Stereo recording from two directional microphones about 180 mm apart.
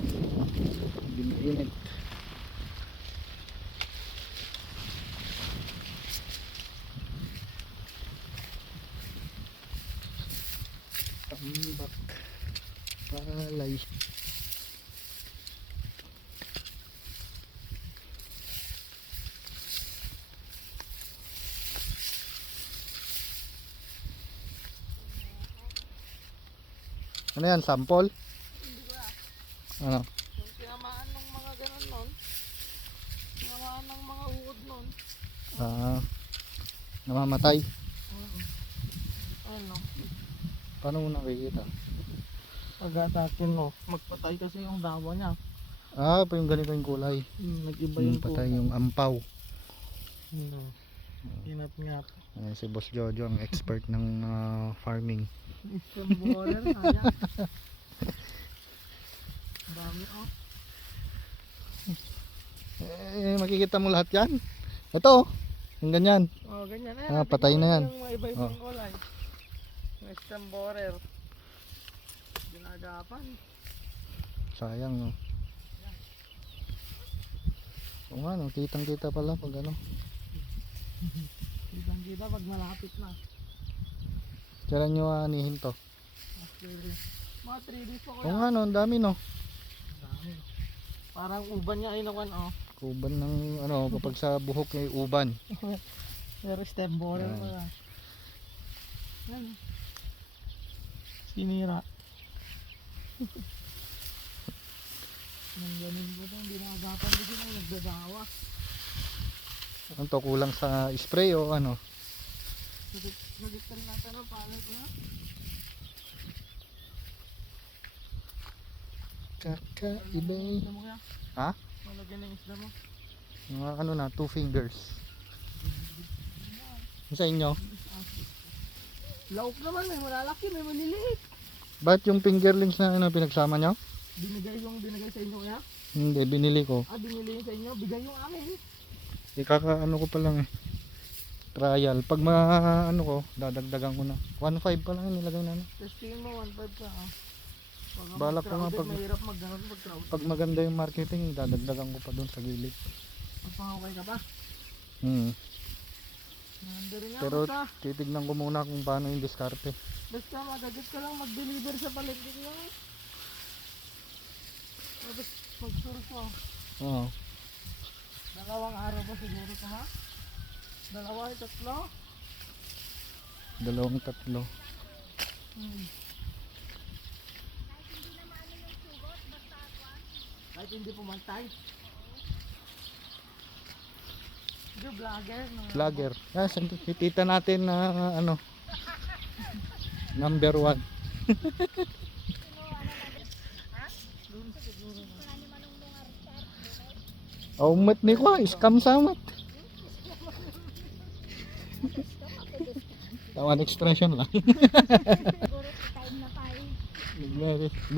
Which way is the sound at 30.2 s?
35° right (ahead or behind).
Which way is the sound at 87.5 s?
25° left (ahead or behind).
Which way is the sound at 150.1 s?
15° left (ahead or behind).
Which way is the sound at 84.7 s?
30° left (ahead or behind).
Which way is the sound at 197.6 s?
10° left (ahead or behind).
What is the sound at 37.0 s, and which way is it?
Speech, 20° left (ahead or behind).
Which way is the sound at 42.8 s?
45° left (ahead or behind).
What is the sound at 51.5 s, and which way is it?
Speech, 50° left (ahead or behind).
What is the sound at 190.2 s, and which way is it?
Speech, 20° left (ahead or behind).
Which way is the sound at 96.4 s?
40° left (ahead or behind).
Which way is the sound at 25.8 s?
35° right (ahead or behind).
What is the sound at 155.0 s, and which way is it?
Speech, centre (ahead or behind).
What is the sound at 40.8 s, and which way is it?
Speech, 20° left (ahead or behind).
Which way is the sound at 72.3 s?
5° left (ahead or behind).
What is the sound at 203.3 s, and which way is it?
Speech, 25° left (ahead or behind).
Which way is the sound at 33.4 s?
45° right (ahead or behind).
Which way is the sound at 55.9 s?
20° left (ahead or behind).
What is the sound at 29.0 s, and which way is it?
Clip-clop, 50° right (ahead or behind).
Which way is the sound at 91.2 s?
30° left (ahead or behind).